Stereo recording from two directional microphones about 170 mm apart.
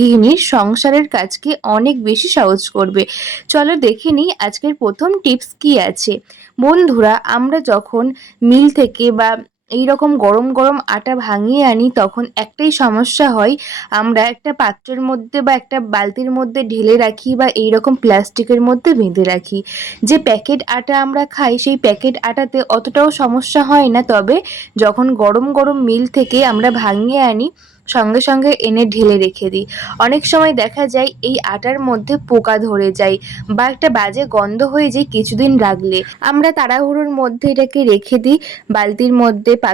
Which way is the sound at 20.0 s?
15° right (ahead or behind).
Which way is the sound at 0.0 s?
20° right (ahead or behind).